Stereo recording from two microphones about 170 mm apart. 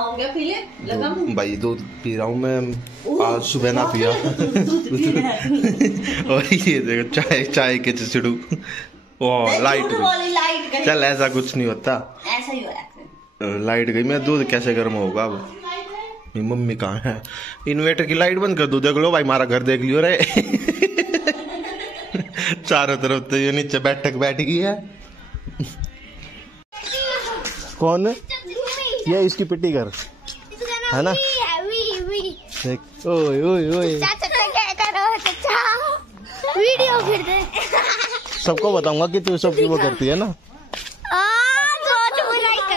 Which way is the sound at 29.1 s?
15° right (ahead or behind).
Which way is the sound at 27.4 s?
10° right (ahead or behind).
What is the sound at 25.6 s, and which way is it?
Speech, 10° left (ahead or behind).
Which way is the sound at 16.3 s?
Centre (ahead or behind).